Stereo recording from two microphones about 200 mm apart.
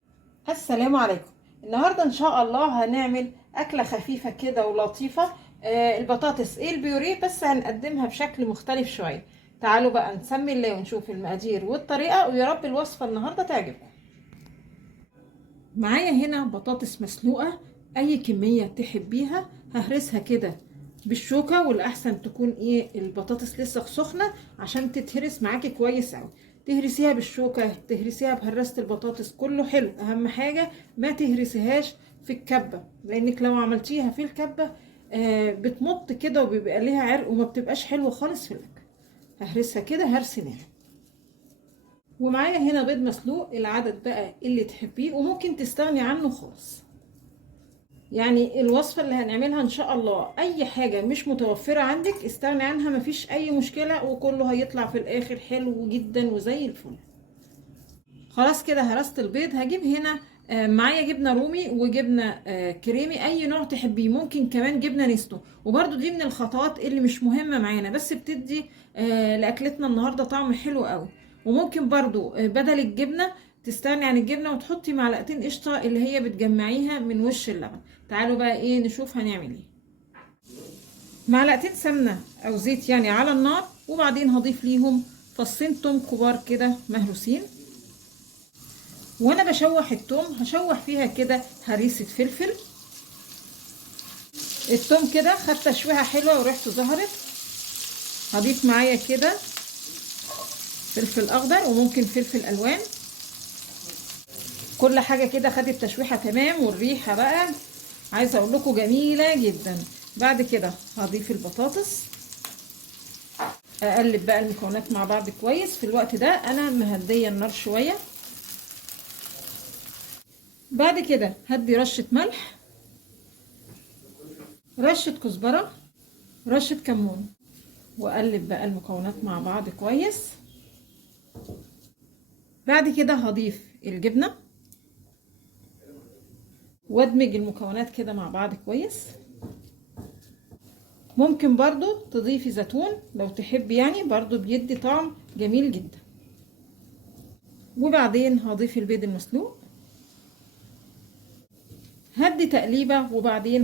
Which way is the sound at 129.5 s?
55° right (ahead or behind).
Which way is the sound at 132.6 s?
60° right (ahead or behind).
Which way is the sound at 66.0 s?
60° right (ahead or behind).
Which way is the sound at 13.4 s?
15° right (ahead or behind).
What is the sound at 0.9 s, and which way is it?
A woman's voice, centre (ahead or behind).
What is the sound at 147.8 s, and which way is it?
A woman's voice, 55° right (ahead or behind).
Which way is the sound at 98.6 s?
60° right (ahead or behind).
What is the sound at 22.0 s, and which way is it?
Speech, 60° right (ahead or behind).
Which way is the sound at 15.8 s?
45° right (ahead or behind).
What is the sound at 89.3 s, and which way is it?
Speech, 60° right (ahead or behind).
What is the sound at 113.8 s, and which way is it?
Speech, 55° right (ahead or behind).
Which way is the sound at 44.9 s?
65° right (ahead or behind).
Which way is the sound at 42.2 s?
65° right (ahead or behind).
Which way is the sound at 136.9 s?
55° right (ahead or behind).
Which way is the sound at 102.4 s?
60° right (ahead or behind).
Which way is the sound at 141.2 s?
55° right (ahead or behind).